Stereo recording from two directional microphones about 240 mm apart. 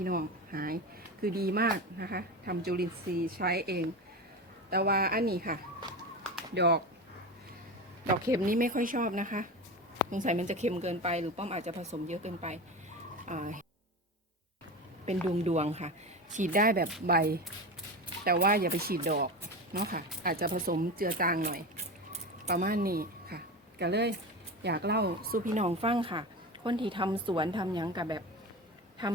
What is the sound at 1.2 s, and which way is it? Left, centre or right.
Speech, right.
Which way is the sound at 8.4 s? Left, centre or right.
Right.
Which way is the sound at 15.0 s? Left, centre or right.
Right.